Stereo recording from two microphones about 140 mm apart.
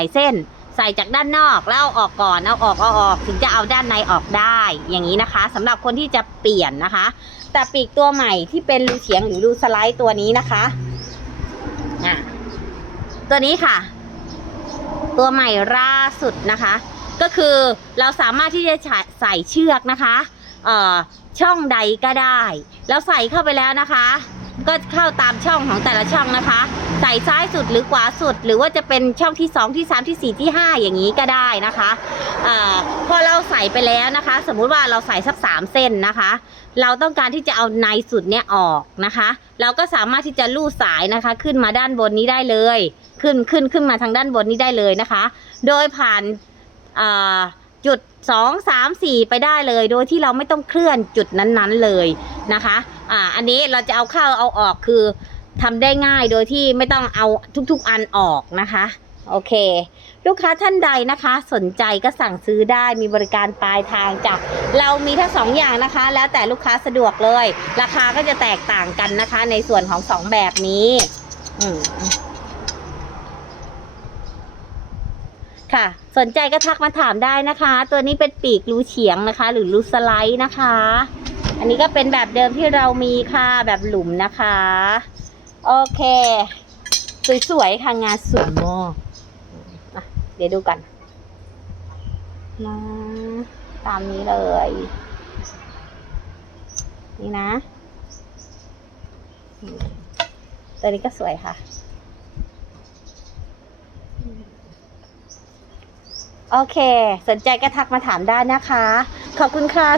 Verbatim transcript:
ใส่เส้นใส่จากด้านนอกแล้วเอาออกก่อนเอาออกเอาออกถึงจะเอาด้านในออกได้อย่างนี้นะคะสำหรับคนที่จะเปลี่ยนนะคะแต่ปีกตัวใหม่ที่เป็นรูเฉียงหรือรูสไลด์ตัวนี้นะคะอ่ะตัวนี้ค่ะตัวใหม่ล่าสุดนะคะก็คือเราสามารถที่จะใส่เชือกนะคะเอ่อช่องใดก็ได้แล้วใส่เข้าไปแล้วนะคะก็เข้าตามช่องของแต่ละช่องนะคะใส่ซ้ายสุดหรือขวาสุดหรือว่าจะเป็นช่องที่สองที่สามที่สี่ที่ห้าอย่างนี้ก็ได้นะคะเอ่อพอเราใส่ไปแล้วนะคะสมมุติว่าเราใส่สักสามเส้นนะคะเราต้องการที่จะเอาในสุดเนี้ยออกนะคะเราก็สามารถที่จะลูดสายนะคะขึ้นมาด้านบนนี้ได้เลยขึ้นขึ้นขึ้นมาทางด้านบนนี้ได้เลยนะคะโดยผ่านจุดสอง สาม สี่ไปได้เลยโดยที่เราไม่ต้องเคลื่อนจุดนั้นๆเลยนะคะอ่าอันนี้เราจะเอาเข้าเอาออกคือทำได้ง่ายโดยที่ไม่ต้องเอาทุกๆอันออกนะคะโอเคลูกค้าท่านใดนะคะสนใจก็สั่งซื้อได้มีบริการปลายทางจากเรามีทั้งสองอย่างนะคะแล้วแต่ลูกค้าสะดวกเลยราคาก็จะแตกต่างกันนะคะในส่วนของสองแบบนี้อืมค่ะสนใจก็ทักมาถามได้นะคะตัวนี้เป็นปีกรูเฉียงนะคะหรือรูสไลด์นะคะอันนี้ก็เป็นแบบเดิมที่เรามีค่ะแบบหลุมนะคะโอเคสวยๆค่ะงานสวยมากเดี๋ยวดูกันนะตามนี้เลยนี่นะตัวนี้ก็สวยค่ะโอเคสนใจก็ทักมาถามได้นะคะขอบคุณค่ะ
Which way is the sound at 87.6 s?
35° right (ahead or behind).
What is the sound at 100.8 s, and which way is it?
A woman's voice, 30° left (ahead or behind).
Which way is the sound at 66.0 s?
30° left (ahead or behind).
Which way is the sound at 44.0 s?
30° left (ahead or behind).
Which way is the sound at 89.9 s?
35° right (ahead or behind).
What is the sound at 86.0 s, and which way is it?
Speech, 30° right (ahead or behind).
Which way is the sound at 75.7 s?
30° left (ahead or behind).